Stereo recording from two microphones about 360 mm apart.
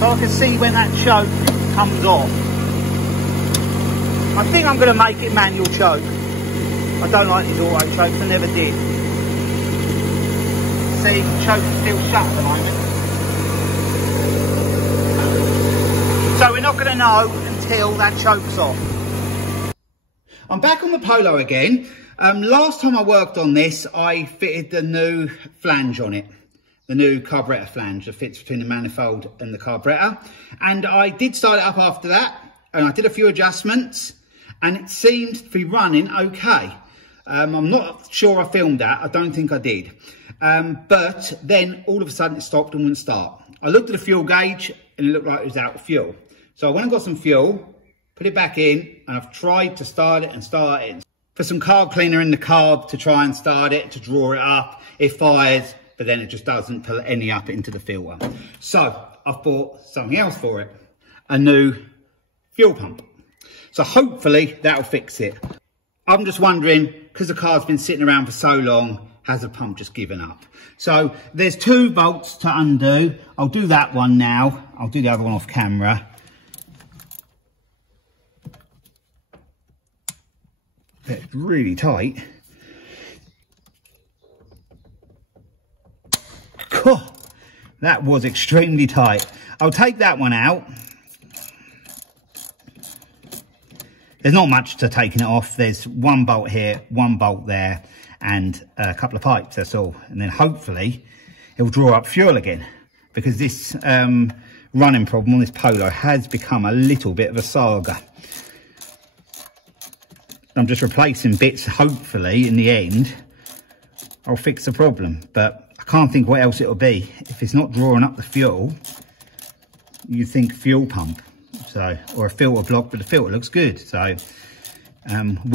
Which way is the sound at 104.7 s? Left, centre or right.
Right.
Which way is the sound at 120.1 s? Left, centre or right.
Right.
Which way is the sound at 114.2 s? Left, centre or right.
Right.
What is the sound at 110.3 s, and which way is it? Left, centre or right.
Speech, right.